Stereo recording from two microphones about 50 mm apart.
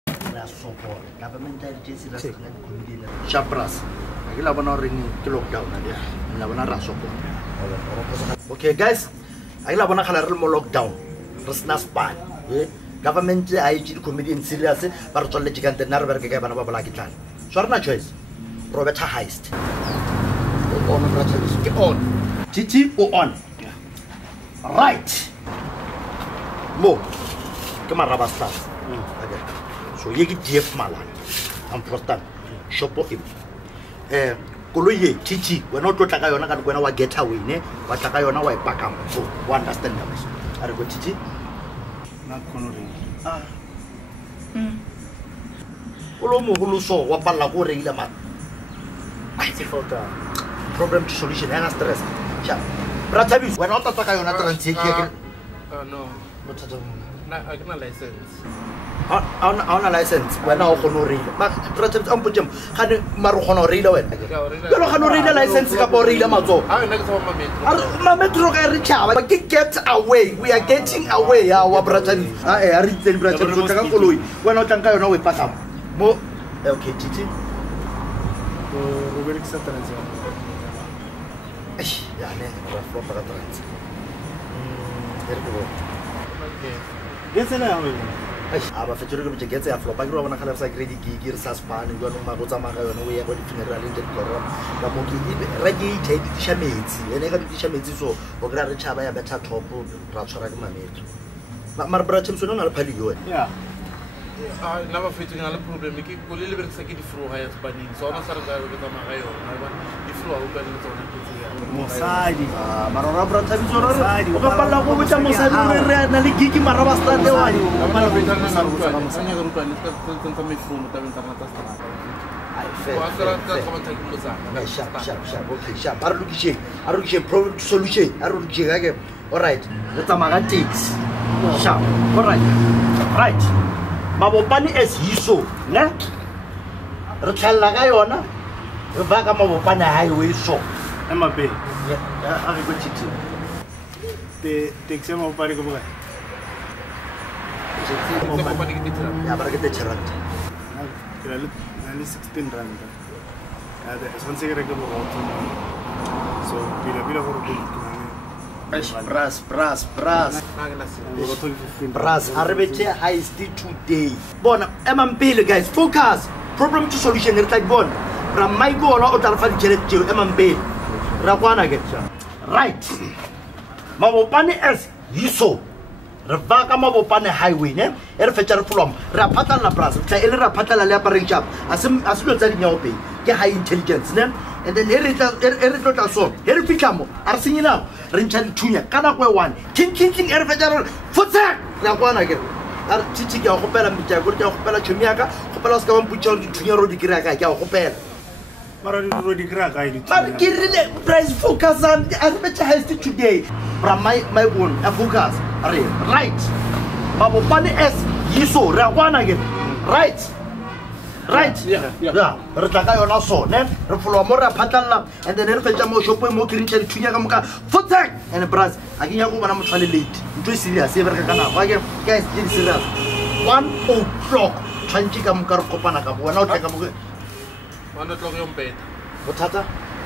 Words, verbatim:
la support governmental agency la sa community la chapras ke la bona re ni ke lockdown ya la bona ra support. Okay guys, I la bona khala re mo lockdown re sna spy eh government I G community in serious ba re tswelle ke kante na re bereke ka bana ba bola ke tlala so re na choice Robert Heist on on on T T o on right mo ke maraba stars okay so ye ke D F Malana important shopo im eh koloye T T we no tlotla ka yona ka kwena wa get away ne wa tla ka yona wa ipaka so wa understand that are go T T na kono ah mm olo mo holo so wa palla go re ile ma I see for the problem to solution and stress sha brother we we not talk ka yona transit ke uh no no tata na I get license on on a license when I go re ma brother am pujem ga ne ma re gona re ile wena ke lo ga no re ile license ka bo re ile matso ha nna ke sa ma metro ma metro ka re tshaba ke get away we are getting away our brother ah eh ari tsen brother go tla ka koloi wena o tla ka yona we paka mo okay Titi o Robert sa transit eh ya ne ra flo para transit mm ergo okay getsena ya ho aba fetjore ke get ya flop ke ro bona khala sa credit gig re sa spane go no ma go tsama ka yona o ya go di funeral in program ka mo ke re ke ite di tshametsi ene ka di tshametsi so o gra re tshaba ya better top ra tshwara ke mametso ma bra tshemso no na le phali yo yeah ah na ba fetjore na le problem ke go le le bereka ke di fro ha ya spane so na sa re ga go tsama ka yona ba di fro ha o ka le tsona ke tsia mosadi ah mara ra bra thabiso re o ka palla go botsa mosadi re na le gig mara ba sta te wa mara ba tla na ruta na sanya ga ruta ne ka tsa me phone ta benta na tasta na ai fe wa tsara ka comment ke motsa na sharp sharp sharp okay sharp ba re lokishe a re lokishe problem solution a re lokishe ga ke all right le tsama ga taxi sharp all right right mabopane as hiso ne re tlhalla ga yona re ba ka mabopane highway so ema be ya a re go tshitse te taxi mo pare go boga mo pare ke tira ya ba ke te tshiranta ke le na sixteen rand ya de son se re go boga so bila bila go go Bras, bras, bras. Bras, Arbete Heist today. Bon, M M P guys, focus. Problem to solution like bon. From my goal or Tarfan Jet M M P. Rawana get right. Mabopane as Yiso. Ravaka Mabopane highway, ne? Air feature from Rapata la Bras, Taylor Rapata la Laparing Chap, as soon as you tell me, get high intelligence, ne? And then here it not also. Here we come. Arsina, Rinchan Tunya, Kanakwe one, King King King Erfejar, Footsack, Lawana again. Archichi, Hopela, Mitago, Hopela Chumiaka, Hopelas come put on Tunya Rodigraka, Hopel. Maradi Rodigraka, but get price focus on as much as today. From my my one, a focus. Right. Mabopane S, Yiso, Rawana again. Right. Right, yeah, yeah. Retaka yona so, ne? Re follow mo ra phatalla and then re fetsa mo shop mo kirintsha dithunya ka moka. Footsack and bras. A ke nya go bona mo tshwane late. Ntwe serious e bereka kana. Wa ke guys, ke serious. one o'clock tshwantse ka moka re kopana ka bo wena o tla ka mo one o'clock yo mpeta. Bothata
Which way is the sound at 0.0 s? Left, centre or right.
Left.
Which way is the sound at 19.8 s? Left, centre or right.
Left.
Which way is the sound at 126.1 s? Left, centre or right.
Centre.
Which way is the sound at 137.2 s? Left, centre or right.
Right.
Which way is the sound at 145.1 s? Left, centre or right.
Centre.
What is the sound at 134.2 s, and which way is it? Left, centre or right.
Speech, centre.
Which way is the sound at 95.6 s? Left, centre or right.
Centre.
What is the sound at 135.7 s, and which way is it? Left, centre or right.
Speech, right.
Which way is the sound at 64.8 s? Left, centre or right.
Centre.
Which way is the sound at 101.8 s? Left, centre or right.
Centre.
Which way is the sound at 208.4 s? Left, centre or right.
Right.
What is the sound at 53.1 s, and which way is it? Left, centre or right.
A man's voice, centre.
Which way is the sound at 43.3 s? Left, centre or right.
Centre.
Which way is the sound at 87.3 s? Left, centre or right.
Centre.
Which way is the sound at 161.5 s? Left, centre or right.
Left.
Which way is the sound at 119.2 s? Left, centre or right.
Right.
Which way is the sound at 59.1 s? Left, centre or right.
Centre.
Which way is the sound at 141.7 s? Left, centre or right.
Right.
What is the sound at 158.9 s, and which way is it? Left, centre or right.
Speech, right.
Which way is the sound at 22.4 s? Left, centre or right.
Centre.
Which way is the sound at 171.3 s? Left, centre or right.
Centre.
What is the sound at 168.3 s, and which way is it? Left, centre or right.
Speech, centre.